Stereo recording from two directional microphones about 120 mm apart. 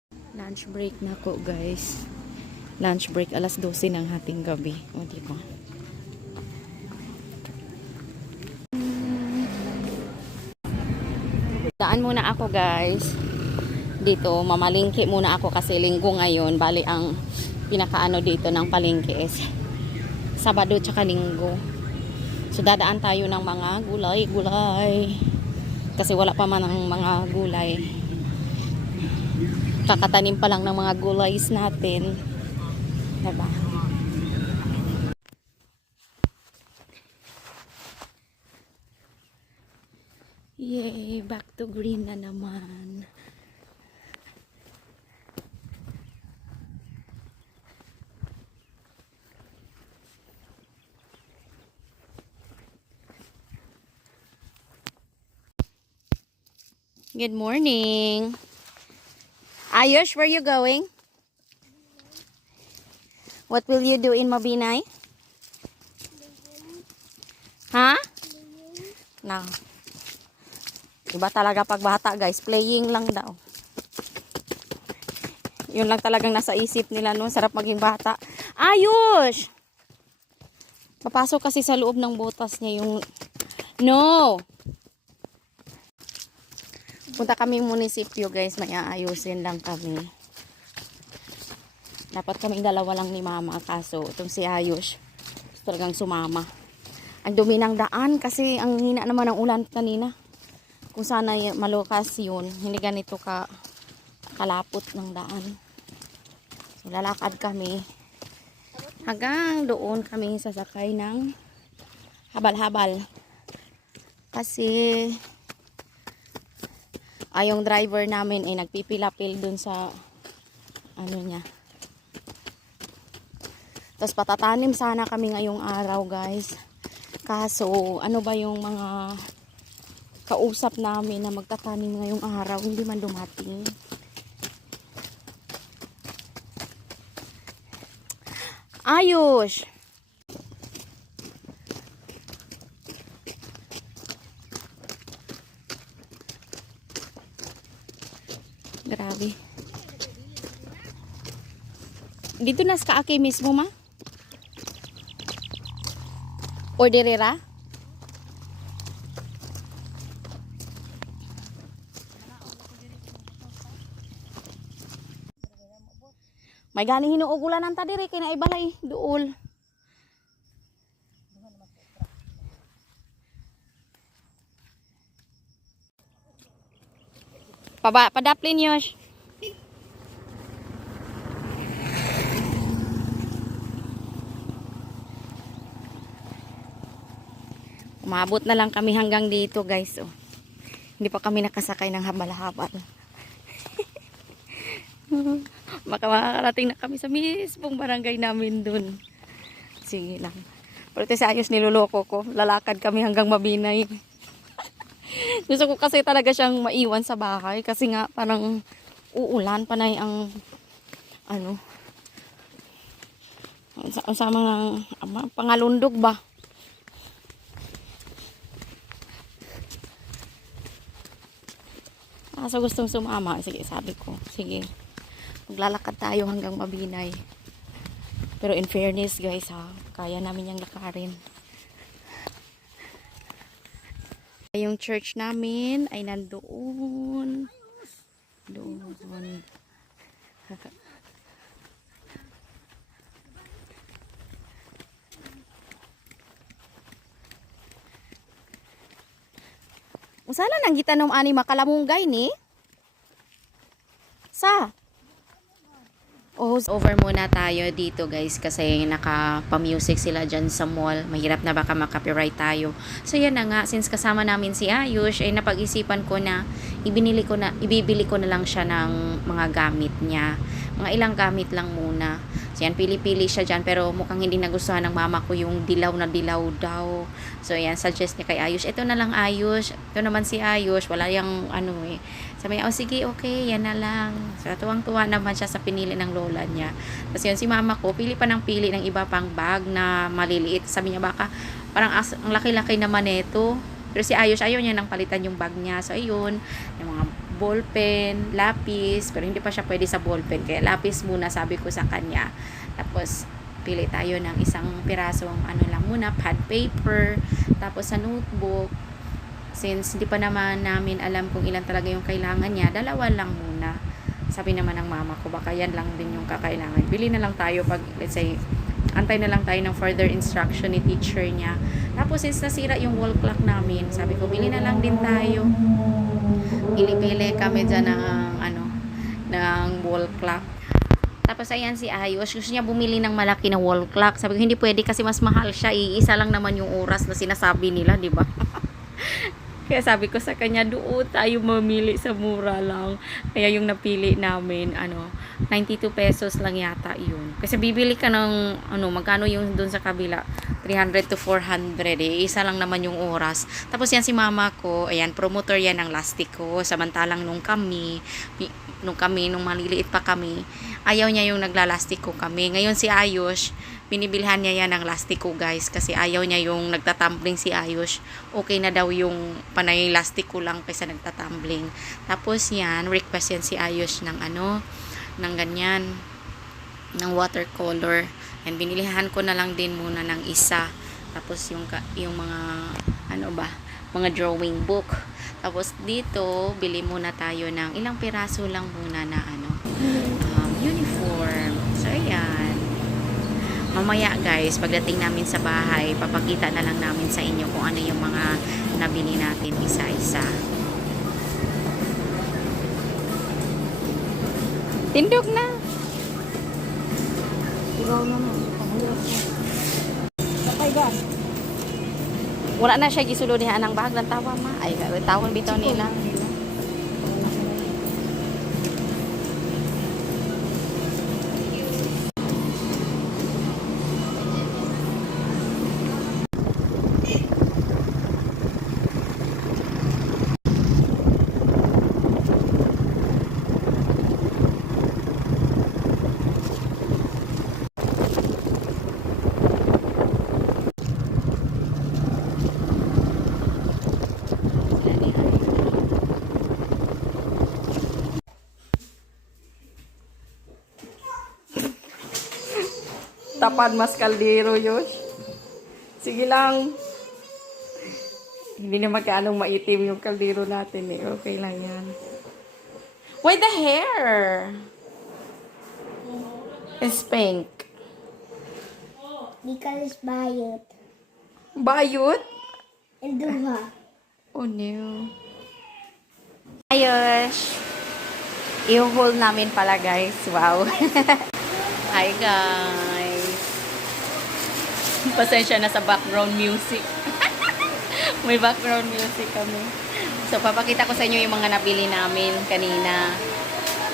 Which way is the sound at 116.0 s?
25° left (ahead or behind).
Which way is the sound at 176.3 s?
10° left (ahead or behind).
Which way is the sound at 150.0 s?
35° right (ahead or behind).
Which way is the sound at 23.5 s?
50° left (ahead or behind).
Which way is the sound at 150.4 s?
20° right (ahead or behind).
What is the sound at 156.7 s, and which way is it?
Speech, 40° left (ahead or behind).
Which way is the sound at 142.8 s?
90° left.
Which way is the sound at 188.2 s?
40° left (ahead or behind).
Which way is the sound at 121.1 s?
40° left (ahead or behind).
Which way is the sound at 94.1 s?
30° left (ahead or behind).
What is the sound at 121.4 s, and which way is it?
Clip-clop, 55° left (ahead or behind).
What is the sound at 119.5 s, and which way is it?
A woman's voice, 55° left (ahead or behind).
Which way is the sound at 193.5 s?
15° left (ahead or behind).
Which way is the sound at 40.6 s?
35° left (ahead or behind).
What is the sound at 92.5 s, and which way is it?
Speech, 45° left (ahead or behind).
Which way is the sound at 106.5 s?
20° left (ahead or behind).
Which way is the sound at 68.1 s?
30° left (ahead or behind).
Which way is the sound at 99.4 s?
35° left (ahead or behind).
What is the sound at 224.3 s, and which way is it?
Speech, 45° left (ahead or behind).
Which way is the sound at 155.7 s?
30° left (ahead or behind).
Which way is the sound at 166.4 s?
5° left (ahead or behind).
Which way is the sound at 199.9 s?
25° left (ahead or behind).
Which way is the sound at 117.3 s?
30° left (ahead or behind).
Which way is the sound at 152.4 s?
60° left (ahead or behind).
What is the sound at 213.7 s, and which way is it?
Speech, 65° left (ahead or behind).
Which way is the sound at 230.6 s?
20° left (ahead or behind).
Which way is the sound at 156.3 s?
15° left (ahead or behind).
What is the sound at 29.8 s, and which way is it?
Speech, 45° left (ahead or behind).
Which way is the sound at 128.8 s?
45° left (ahead or behind).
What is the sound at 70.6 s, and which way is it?
Speech, 20° left (ahead or behind).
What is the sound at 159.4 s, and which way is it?
Music, 30° left (ahead or behind).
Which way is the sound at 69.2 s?
15° left (ahead or behind).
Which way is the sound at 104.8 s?
35° left (ahead or behind).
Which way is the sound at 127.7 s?
45° left (ahead or behind).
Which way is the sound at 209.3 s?
35° left (ahead or behind).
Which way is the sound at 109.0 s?
15° left (ahead or behind).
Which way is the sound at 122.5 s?
45° left (ahead or behind).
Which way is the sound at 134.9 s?
25° left (ahead or behind).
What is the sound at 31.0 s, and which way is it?
Speech, 70° left (ahead or behind).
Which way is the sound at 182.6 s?
40° left (ahead or behind).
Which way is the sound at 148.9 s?
60° left (ahead or behind).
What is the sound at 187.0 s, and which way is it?
Purr, 15° left (ahead or behind).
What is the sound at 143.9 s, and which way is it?
Walk, 35° left (ahead or behind).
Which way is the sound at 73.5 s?
25° left (ahead or behind).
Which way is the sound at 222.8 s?
45° left (ahead or behind).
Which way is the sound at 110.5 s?
70° left (ahead or behind).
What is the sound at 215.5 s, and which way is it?
Speech, 25° left (ahead or behind).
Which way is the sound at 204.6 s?
45° left (ahead or behind).